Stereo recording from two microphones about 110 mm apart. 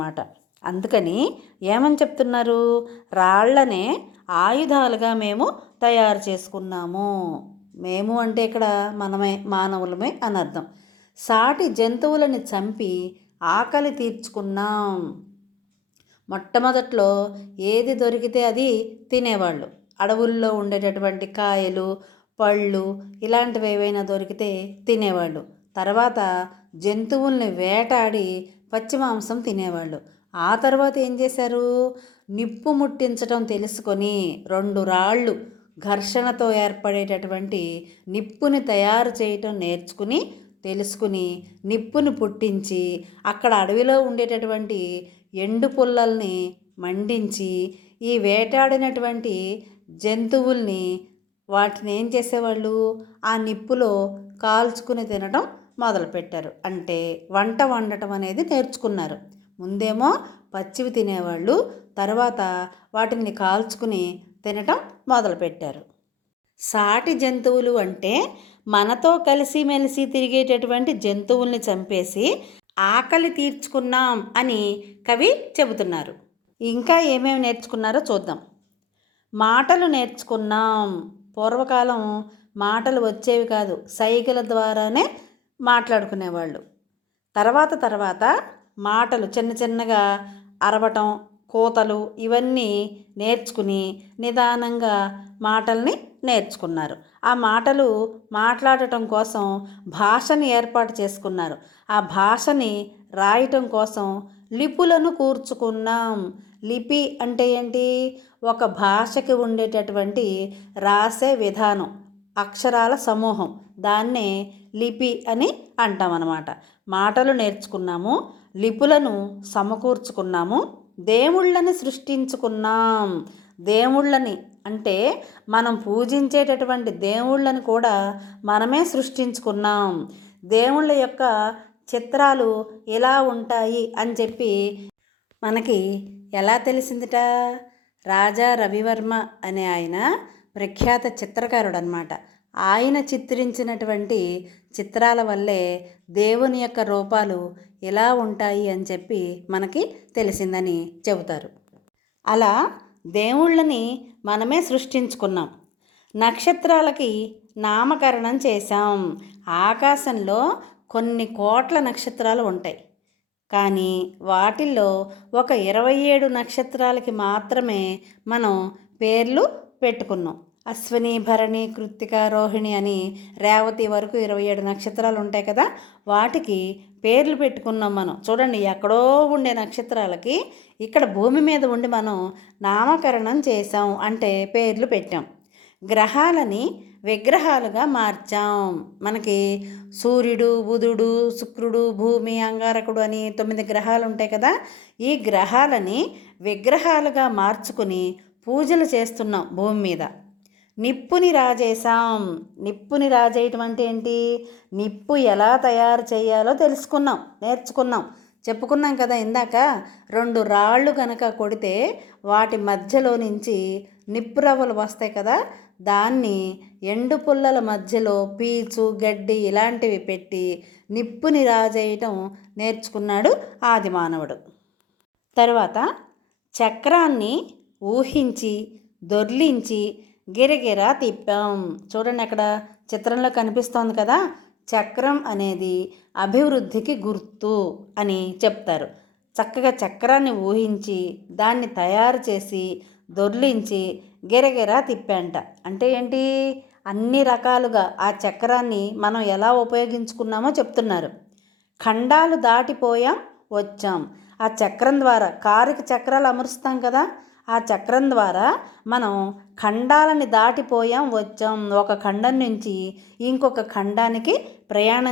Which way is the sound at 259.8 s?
30° left (ahead or behind).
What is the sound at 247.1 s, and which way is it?
A woman's voice, 30° left (ahead or behind).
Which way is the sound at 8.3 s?
40° left (ahead or behind).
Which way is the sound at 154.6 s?
60° left (ahead or behind).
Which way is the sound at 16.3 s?
40° left (ahead or behind).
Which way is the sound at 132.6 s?
25° left (ahead or behind).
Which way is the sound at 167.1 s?
50° left (ahead or behind).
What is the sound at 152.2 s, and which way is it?
A woman's voice, 50° left (ahead or behind).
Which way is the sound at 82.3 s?
40° left (ahead or behind).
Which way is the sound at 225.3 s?
50° left (ahead or behind).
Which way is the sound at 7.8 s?
35° left (ahead or behind).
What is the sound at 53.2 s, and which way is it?
A woman's voice, 30° left (ahead or behind).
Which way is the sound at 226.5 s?
60° left (ahead or behind).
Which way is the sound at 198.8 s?
70° left (ahead or behind).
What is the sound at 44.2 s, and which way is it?
A woman's voice, 45° left (ahead or behind).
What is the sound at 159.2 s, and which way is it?
Speech, 65° left (ahead or behind).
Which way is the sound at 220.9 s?
45° left (ahead or behind).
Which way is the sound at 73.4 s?
50° left (ahead or behind).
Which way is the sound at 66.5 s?
60° left (ahead or behind).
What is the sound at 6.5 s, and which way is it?
Speech, 30° left (ahead or behind).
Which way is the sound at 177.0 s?
60° left (ahead or behind).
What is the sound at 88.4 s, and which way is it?
Speech, 50° left (ahead or behind).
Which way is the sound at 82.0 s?
25° left (ahead or behind).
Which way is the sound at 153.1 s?
65° left (ahead or behind).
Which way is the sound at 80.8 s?
30° left (ahead or behind).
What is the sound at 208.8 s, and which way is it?
A woman's voice, 40° left (ahead or behind).